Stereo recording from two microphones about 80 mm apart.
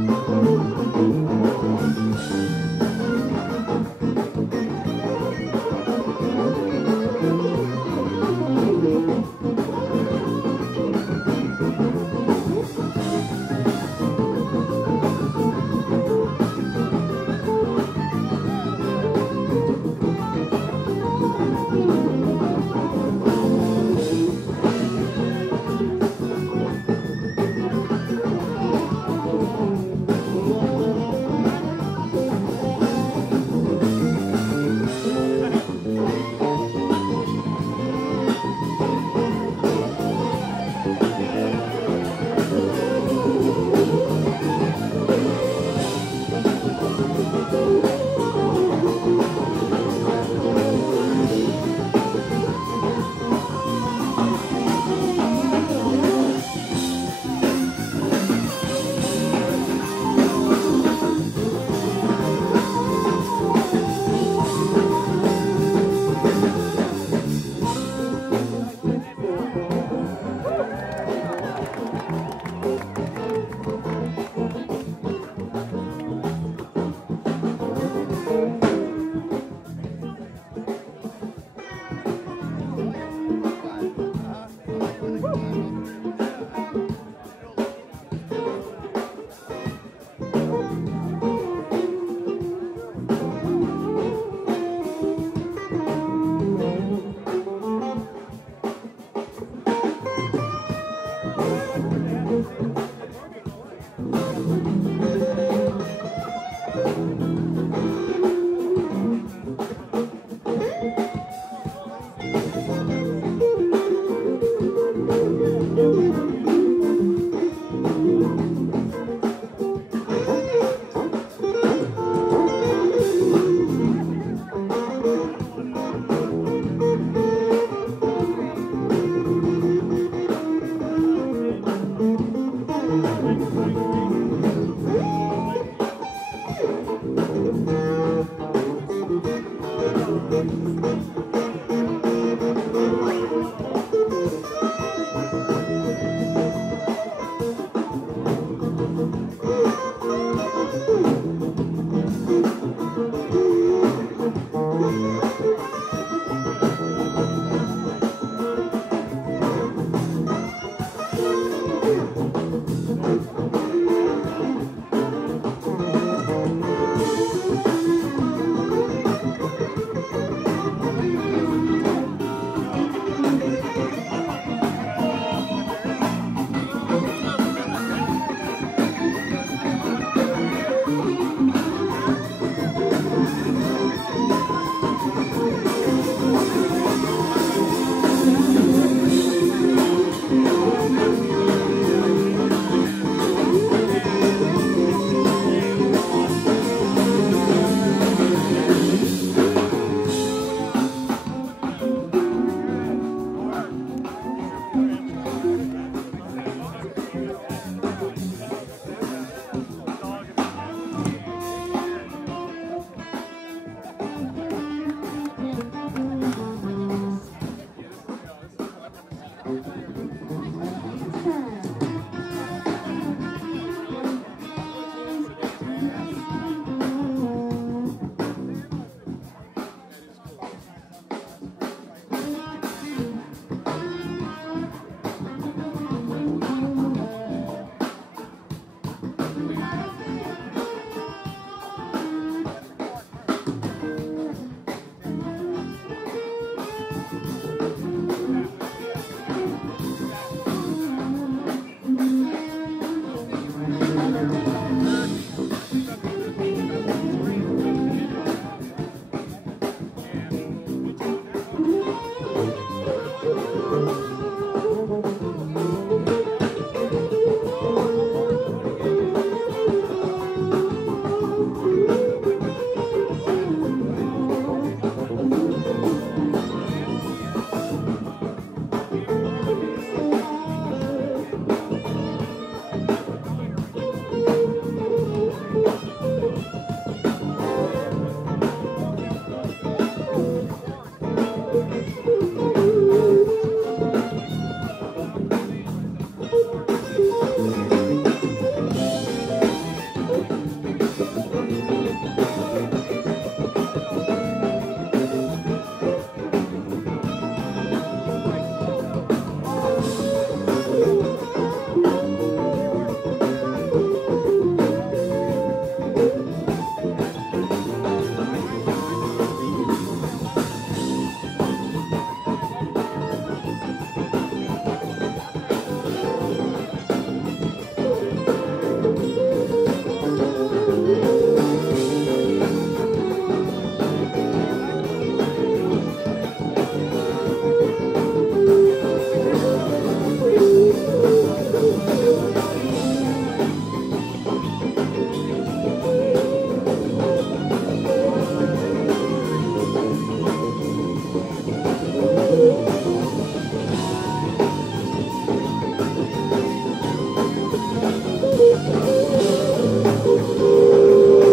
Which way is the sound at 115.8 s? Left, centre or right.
Centre.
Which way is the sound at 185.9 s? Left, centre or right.
Right.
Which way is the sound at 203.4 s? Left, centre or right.
Centre.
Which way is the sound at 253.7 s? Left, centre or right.
Centre.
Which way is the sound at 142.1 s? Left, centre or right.
Right.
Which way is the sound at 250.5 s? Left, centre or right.
Centre.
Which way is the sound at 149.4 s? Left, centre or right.
Right.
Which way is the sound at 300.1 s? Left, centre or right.
Centre.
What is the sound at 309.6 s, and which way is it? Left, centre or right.
Music, centre.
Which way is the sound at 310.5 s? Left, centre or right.
Centre.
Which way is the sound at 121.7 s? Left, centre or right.
Right.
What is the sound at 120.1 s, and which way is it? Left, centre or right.
Music, right.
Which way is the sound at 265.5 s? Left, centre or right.
Centre.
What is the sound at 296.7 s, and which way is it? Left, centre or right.
Music, centre.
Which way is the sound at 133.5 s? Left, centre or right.
Right.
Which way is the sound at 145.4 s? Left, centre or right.
Right.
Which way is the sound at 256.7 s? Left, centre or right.
Right.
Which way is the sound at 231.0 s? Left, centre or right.
Centre.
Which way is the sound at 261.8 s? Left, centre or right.
Centre.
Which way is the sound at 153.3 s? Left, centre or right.
Right.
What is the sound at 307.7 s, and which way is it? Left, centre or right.
Music, centre.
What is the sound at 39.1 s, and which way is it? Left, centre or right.
Music, centre.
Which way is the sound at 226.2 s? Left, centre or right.
Centre.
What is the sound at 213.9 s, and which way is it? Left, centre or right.
Music, right.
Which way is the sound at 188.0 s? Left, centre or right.
Right.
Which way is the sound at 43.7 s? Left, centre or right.
Centre.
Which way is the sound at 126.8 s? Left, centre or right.
Right.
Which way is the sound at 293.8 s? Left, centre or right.
Centre.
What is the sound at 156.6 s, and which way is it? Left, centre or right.
Music, right.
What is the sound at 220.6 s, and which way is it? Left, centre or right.
Music, centre.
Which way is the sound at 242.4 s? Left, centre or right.
Centre.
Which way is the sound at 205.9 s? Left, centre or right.
Right.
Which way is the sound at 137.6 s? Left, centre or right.
Right.